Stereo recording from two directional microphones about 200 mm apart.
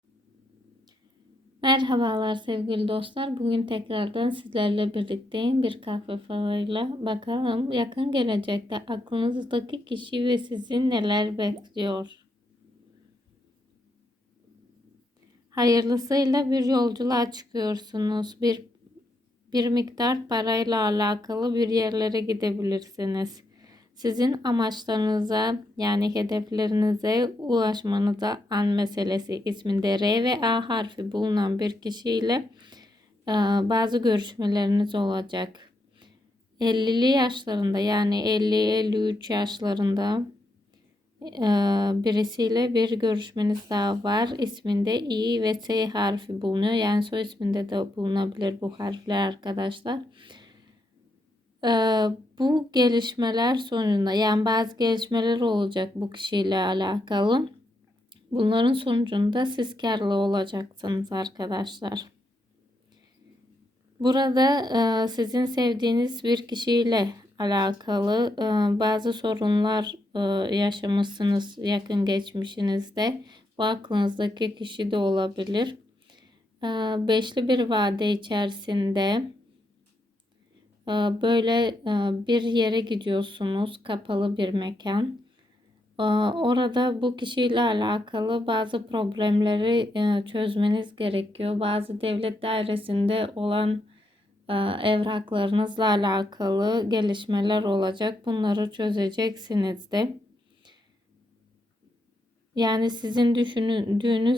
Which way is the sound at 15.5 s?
20° right (ahead or behind).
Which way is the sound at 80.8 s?
20° right (ahead or behind).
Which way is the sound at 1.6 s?
20° right (ahead or behind).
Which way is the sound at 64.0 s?
20° right (ahead or behind).